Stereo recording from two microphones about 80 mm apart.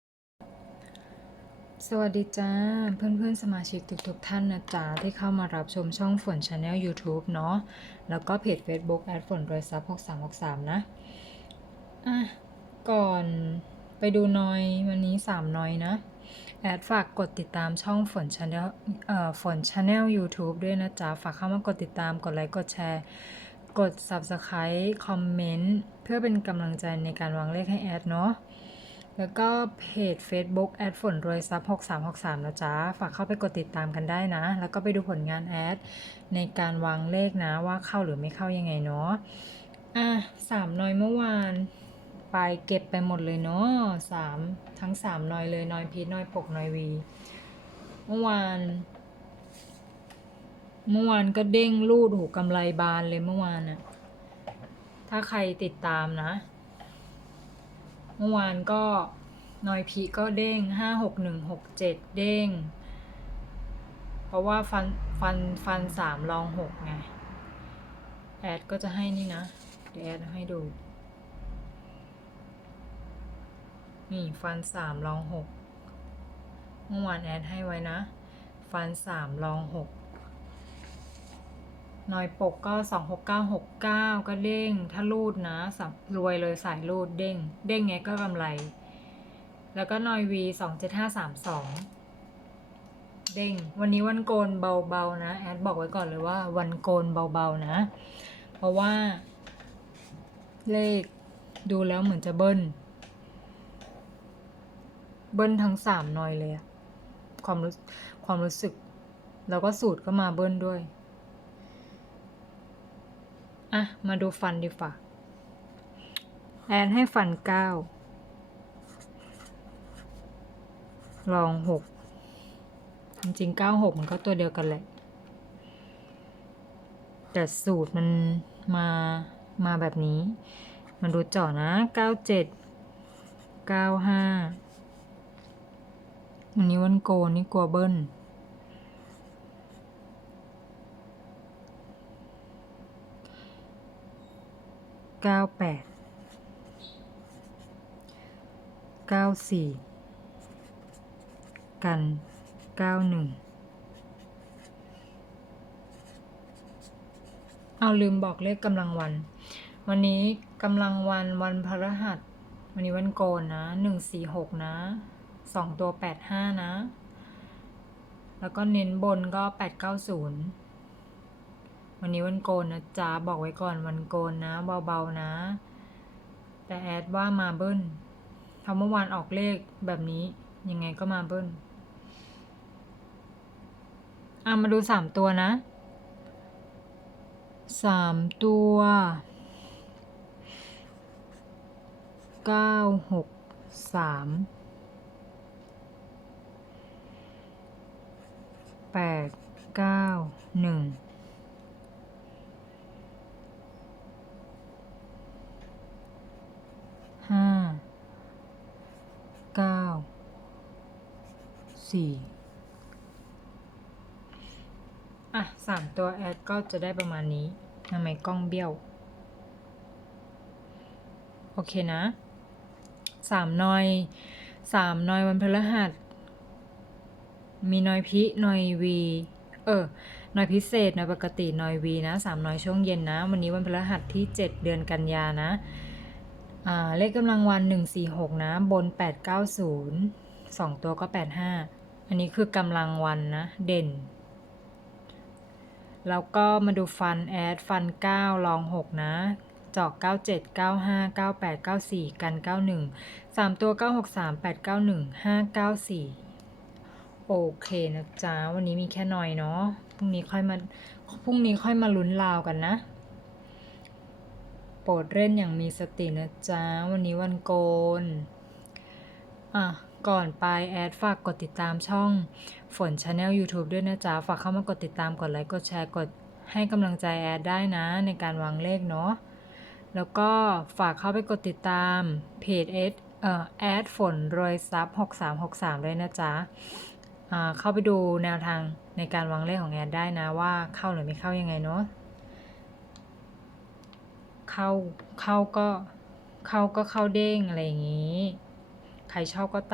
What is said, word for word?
สวัสดีจ้าเพื่อนๆสมาชิกทุกๆท่านนะจ๊ะที่เข้ามารับชมช่องฝน Channel YouTube เนาะแล้วก็เพจ Facebook แอดฝนรวยทรัพย์หกสามหกสามนะอ่ะก่อนไปดูนอยวันนี้สามนอยนะแอดฝากกดติดตามช่องฝน Channel เอ่อฝน Channel YouTube ด้วยนะจ๊ะฝากเข้ามากดติดตามกดไลค์กดแชร์กด Subscribe คอมเมนต์เพื่อเป็นกำลังใจในการวางเลขให้แอดเนาะแล้วก็เพจ Facebook แอดฝนรวยทรัพย์หกสามหกสามนะจ๊ะฝากเข้าไปกดติดตามกันได้นะแล้วก็ไปดูผลงานแอดในการวางเลขนะว่าเข้าหรือไม่เข้ายังไงเนาะอ่ะสามนอยเมื่อวานไปเก็บไปหมดเลยเนาะสามทั้งสามนอยเลยนอยพีชนอยปกนอยวีเมื่อวานเมื่อวานก็เด้งลูดหูกำไรบานเลยเมื่อวานน่ะถ้าใครติดตามนะเมื่อวานก็นอยพีก็เด้งห้าหกหนึ่งหกเจ็ดเด้งเพราะว่าฟันฟันฟันสามรองหกไงแอดก็จะให้นี่นะเดี๋ยวแอดให้ดูนี่ฟันสามรองหกเมื่อวานแอดให้ไว้นะฟันสามรองหกนอยปกก็สองหกเก้าหกเก้าก็เด้งถ้ารูดนะรวยเลยสายรูดเด้งเด้งไงก็กำไรแล้วก็นอยวีสองเจ็ดห้าสามสองเด้งวันนี้วันโกนเบาๆนะแอดบอกไว้ก่อนเลยว่าวันโกนเบาๆนะเพราะว่าเลขดูแล้วเหมือนจะเบิ้ลเบิ้ลทั้งสามนอยเลยอะความรู้ความรู้สึกแล้วก็สูตรก็มาเบิ้ลด้วยอ่ะมาดูฟันดีฝ่าแอนให้ฟันเก้าลองหกจริงๆเก้าหกมันก็ตัวเดียวกันแหละแต่สูตรมันมามาแบบนี้มันดูจ่อนะเก้าเจ็ดเก้าห้าวันนี้วันโกนนี่กลัวเบิ้ลเก้าแปดเก้าสี่กันเก้าหนึ่งเอาลืมบอกเลขกำลังวันวันนี้กำลังวันวันพฤหัสวันนี้วันโกนนะหนึ่งสี่หกนะสองตัวแปดห้านะแล้วก็เน้นบนก็แปดเก้าศูนย์วันนี้วันโกนนะจ๊ะบอกไว้ก่อนวันโกนนะเบาๆนะแต่แอดว่ามาเบิ้ลเพราะเมื่อวานออกเลขแบบนี้ยังไงก็มาเบิ้ลอ่ะมาดูสามตัวนะสามตัวเก้าหกสามแปดเก้าหนึ่งห้าเก้าสี่อ่ะสามตัวแอดก็จะได้ประมาณนี้ทำไมกล้องเบี้ยวโอเคนะสามนอยสามนอยวันพฤหัสมีนอยพินอยวีเออนอยพิเศษนอยปกตินอยวีนะสามนอยช่วงเย็นนะวันนี้วันพฤหัสที่เจ็ดเดือนกันยานะอ่าเลขกำลังวันหนึ่งสี่หกนะบนแปดเก้าศูนย์สองตัวก็แปดห้าอันนี้คือกำลังวันนะเด่นแล้วก็มาดูฟันแอดฟันเก้าลองหกนะจอกเก้าเจ็ด เก้าห้า เก้าแปด เก้าสี่กันเก้าหนึ่งสามตัวเก้าหกสาม แปดเก้าหนึ่ง ห้าเก้าสี่โอเคนะจ๊ะวันนี้มีแค่หน่อยเนาะพรุ่งนี้ค่อยมาพรุ่งนี้ค่อยมาลุ้นราวกันนะโปรดเล่นอย่างมีสตินะจ๊ะวันนี้วันโกนอ่ะก่อนไปแอดฝากกดติดตามช่องฝน Channel YouTube ด้วยนะจ๊ะฝากเข้ามากดติดตามกดไลค์กดแชร์กดให้กำลังใจแอดได้นะในการวางเลขเนาะแล้วก็ฝากเข้าไปกดติดตามเพจเอสเอ่อแอดฝนรวยทรัพย์หกสามหกสามด้วยนะจ๊ะอ่าเข้าไปดูแนวทางในการวางเลขของแอดได้นะว่าเข้าหรือไม่เข้ายังไงเนาะเข้าเข้าก็เข้าก็เข้าเด้งอะไรอย่างนี้ใครชอบก็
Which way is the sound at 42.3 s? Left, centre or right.
Right.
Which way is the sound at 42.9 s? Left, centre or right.
Right.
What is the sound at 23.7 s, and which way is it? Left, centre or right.
A woman's voice, right.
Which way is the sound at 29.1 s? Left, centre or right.
Right.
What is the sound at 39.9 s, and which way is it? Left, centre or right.
Speech, right.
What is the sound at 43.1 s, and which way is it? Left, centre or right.
A woman's voice, right.